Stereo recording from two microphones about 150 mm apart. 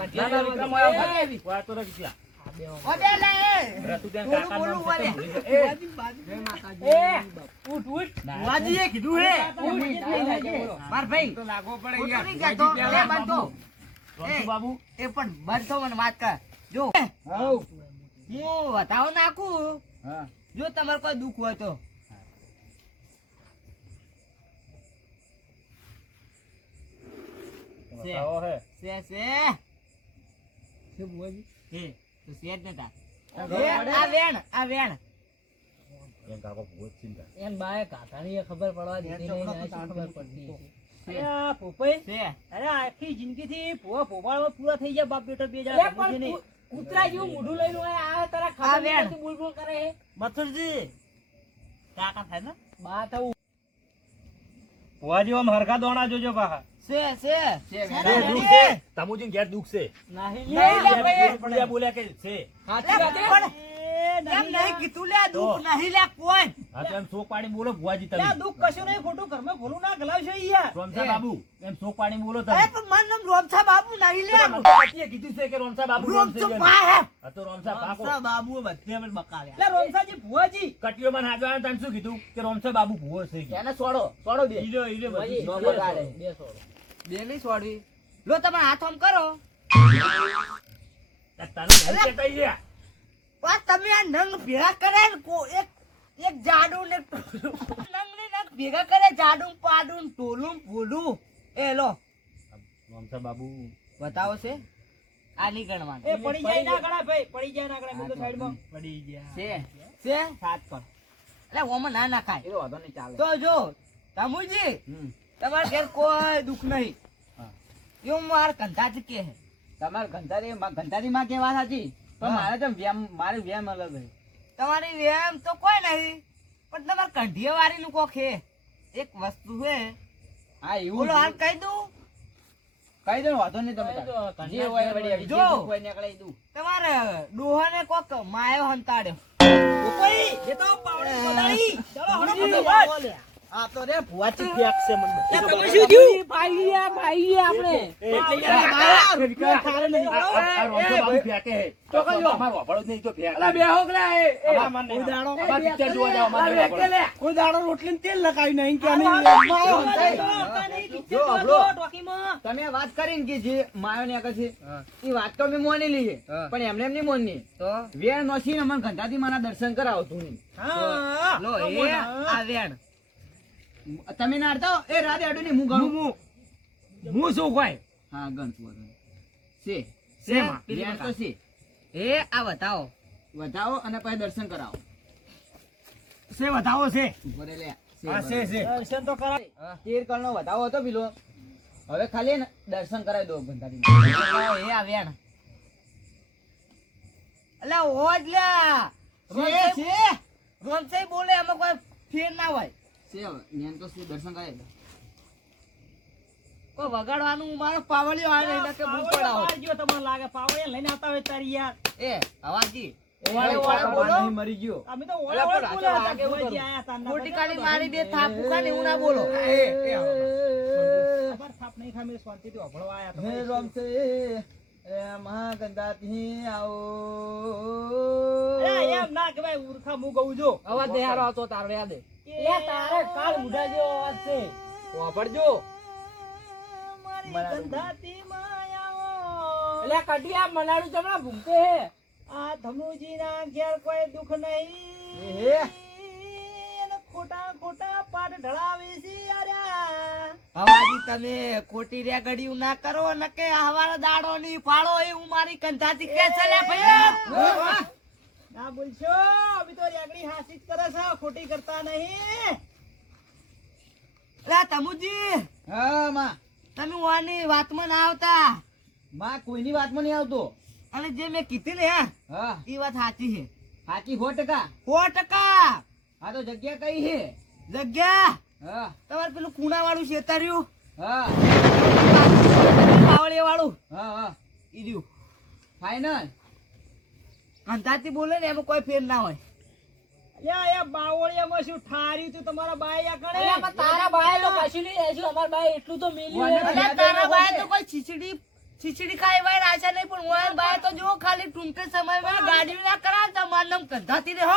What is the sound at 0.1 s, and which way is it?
Speech, centre (ahead or behind).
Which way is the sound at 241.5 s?
10° left (ahead or behind).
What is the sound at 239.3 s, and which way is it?
Cat, 15° right (ahead or behind).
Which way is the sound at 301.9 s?
40° right (ahead or behind).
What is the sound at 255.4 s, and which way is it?
Speech, 45° right (ahead or behind).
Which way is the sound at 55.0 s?
Centre (ahead or behind).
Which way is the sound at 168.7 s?
5° left (ahead or behind).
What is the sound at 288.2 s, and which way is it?
A man's voice, 50° right (ahead or behind).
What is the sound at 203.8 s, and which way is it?
Speech, centre (ahead or behind).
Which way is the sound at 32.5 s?
35° right (ahead or behind).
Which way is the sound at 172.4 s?
Centre (ahead or behind).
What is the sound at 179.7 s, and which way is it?
Speech, 5° right (ahead or behind).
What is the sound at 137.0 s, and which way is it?
A woman's voice, 15° right (ahead or behind).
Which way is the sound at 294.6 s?
Centre (ahead or behind).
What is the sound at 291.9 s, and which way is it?
Speech, 20° right (ahead or behind).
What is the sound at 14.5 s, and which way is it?
Speech, centre (ahead or behind).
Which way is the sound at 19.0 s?
30° right (ahead or behind).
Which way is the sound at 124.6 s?
15° right (ahead or behind).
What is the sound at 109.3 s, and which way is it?
A man's voice, 10° right (ahead or behind).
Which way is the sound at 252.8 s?
50° right (ahead or behind).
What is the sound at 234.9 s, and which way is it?
Speech, 20° right (ahead or behind).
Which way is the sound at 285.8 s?
5° right (ahead or behind).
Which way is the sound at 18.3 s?
45° right (ahead or behind).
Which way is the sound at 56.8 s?
30° right (ahead or behind).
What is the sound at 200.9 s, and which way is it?
Speech, 45° right (ahead or behind).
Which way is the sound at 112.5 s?
5° right (ahead or behind).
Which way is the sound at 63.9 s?
20° right (ahead or behind).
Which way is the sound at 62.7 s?
30° right (ahead or behind).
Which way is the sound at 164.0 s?
10° right (ahead or behind).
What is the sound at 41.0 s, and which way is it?
Speech, 50° right (ahead or behind).